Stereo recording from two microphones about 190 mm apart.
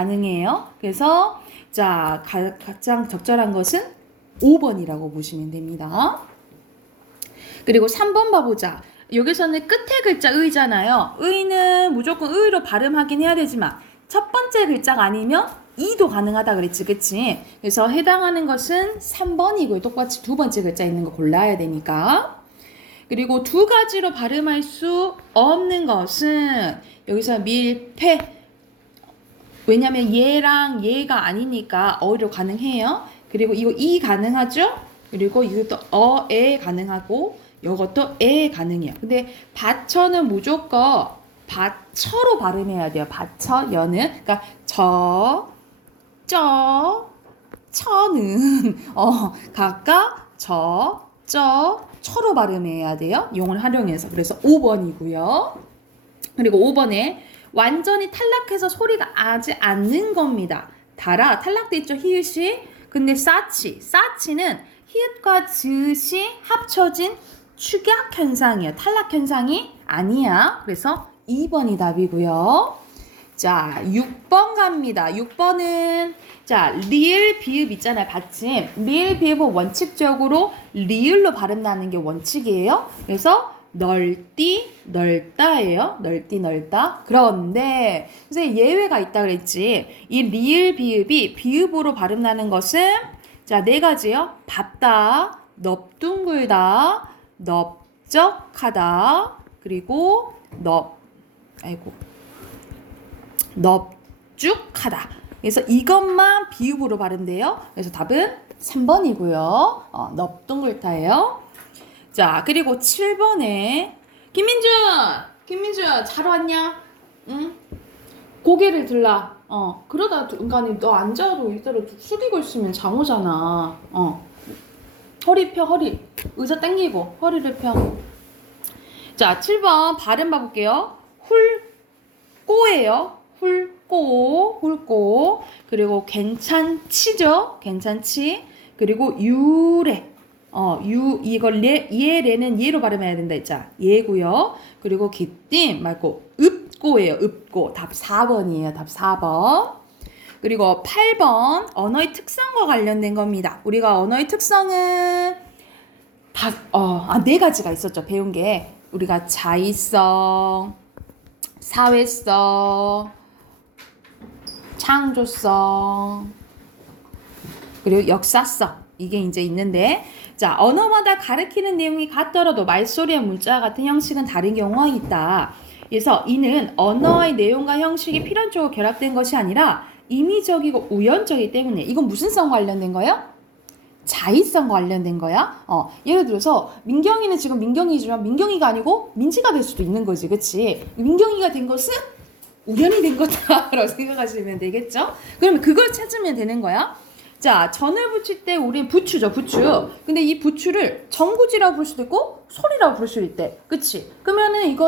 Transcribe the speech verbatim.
가능해요. 그래서 자, 가, 가장 적절한 것은 오 번이라고 보시면 됩니다. 그리고 삼 번 봐보자. 여기서는 끝에 글자 의잖아요. 의는 무조건 의로 발음하긴 해야 되지만 첫 번째 글자가 아니면 이도 가능하다 그랬지, 그치? 그래서 해당하는 것은 삼 번이고 똑같이 두 번째 글자 있는 거 골라야 되니까. 그리고 두 가지로 발음할 수 없는 것은 여기서 밀폐. 왜냐면 얘랑 얘가 아니니까 어로 가능해요. 그리고 이거 이 가능하죠? 그리고 이것도 어, 에 가능하고 이것도 에 가능해요. 근데 받쳐는 무조건 받쳐로 발음해야 돼요. 받쳐, 여는. 그러니까 저, 저, 처는 어, 각각 저, 저, 처로 발음해야 돼요. 용을 활용해서. 그래서 오 번이고요. 그리고 오 번에 완전히 탈락해서 소리가 나지 않는 겁니다. 달아, 탈락돼 있죠, 히읗이. 근데 싸치, 싸치는 히읗과 즈시 합쳐진 축약 현상이에요. 탈락 현상이 아니야. 그래서 이 번이 답이고요. 자, 육 번 갑니다. 육 번은 자, 리을, 비읍 있잖아요. 받침. 리을, 비읍은 원칙적으로 리을로 발음 나는 게 원칙이에요. 그래서 넓디, 넓다예요. 넓디, 넓다. 그런데 선생님 예외가 있다 그랬지. 이 리을, 비읍이 비읍으로 발음 나는 것은 자, 네 가지요. 밝다, 넓둥글다, 넓적하다, 그리고 넓, 아이고, 넓쭉하다. 그래서 이것만 비읍으로 발음돼요. 그래서 답은 삼 번이고요. 어, 넓둥글다예요. 자, 그리고 칠 번에 김민준! 김민준 잘 왔냐? 응? 고개를 들라. 어, 그러다 중간에 너 앉아도 이대로 숙이고 있으면 잠 오잖아. 어. 허리 펴, 허리. 의자 당기고 허리를 펴. 자, 칠 번 발음 봐볼게요. 훌꼬예요. 훌꼬, 훌꼬. 그리고 괜찮지죠? 괜찮지. 그리고 유래. 어, 유, 이걸 레, 예, 레는 예로 발음해야 된다 했잖아. 예고요. 그리고 기띔 말고 읍고예요. 읍고. 답 사 번이에요. 답 사 번. 그리고 팔 번 언어의 특성과 관련된 겁니다. 우리가 언어의 특성은 다, 어, 아, 네 가지가 있었죠. 배운 게. 우리가 자의성, 사회성, 창조성, 그리고 역사성. 이게 이제 있는데, 자, 언어마다 가르치는 내용이 같더라도 말소리의 문자와 같은 형식은 다른 경우가 있다. 그래서 이는 언어의 내용과 형식이 필연적으로 결합된 것이 아니라 임의적이고 우연적이기 때문에. 이건 무슨 성 관련된 거예요? 자의성 관련된 거야. 어, 예를 들어서 민경이는 지금 민경이지만 민경이가 아니고 민지가 될 수도 있는 거지, 그치? 민경이가 된 것은 우연히 된 거다라고 생각하시면 되겠죠? 그러면 그걸 찾으면 되는 거야. 자, 전을 붙일 때 우린 부추죠, 부추. 근데 이 부추를 정구지라고 부를 수도 있고 소리라고 부를 수도 있대. 그치? 그러면은 이거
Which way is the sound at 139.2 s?
40° right (ahead or behind).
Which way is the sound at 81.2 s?
20° right (ahead or behind).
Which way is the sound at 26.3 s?
25° right (ahead or behind).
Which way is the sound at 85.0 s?
45° right (ahead or behind).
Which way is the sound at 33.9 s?
45° right (ahead or behind).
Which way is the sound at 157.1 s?
20° right (ahead or behind).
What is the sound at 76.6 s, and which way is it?
Speech, 20° right (ahead or behind).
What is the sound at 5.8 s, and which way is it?
A woman's voice, 25° right (ahead or behind).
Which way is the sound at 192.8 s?
35° right (ahead or behind).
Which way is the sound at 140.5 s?
45° right (ahead or behind).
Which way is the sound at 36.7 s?
40° right (ahead or behind).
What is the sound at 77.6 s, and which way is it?
Speech, 40° right (ahead or behind).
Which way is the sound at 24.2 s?
40° right (ahead or behind).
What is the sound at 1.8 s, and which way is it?
A woman's voice, 35° right (ahead or behind).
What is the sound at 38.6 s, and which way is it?
A woman's voice, 40° right (ahead or behind).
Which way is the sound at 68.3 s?
25° right (ahead or behind).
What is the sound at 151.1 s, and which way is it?
A woman's voice, 30° right (ahead or behind).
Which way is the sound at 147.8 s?
25° right (ahead or behind).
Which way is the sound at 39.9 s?
25° right (ahead or behind).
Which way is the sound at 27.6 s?
45° right (ahead or behind).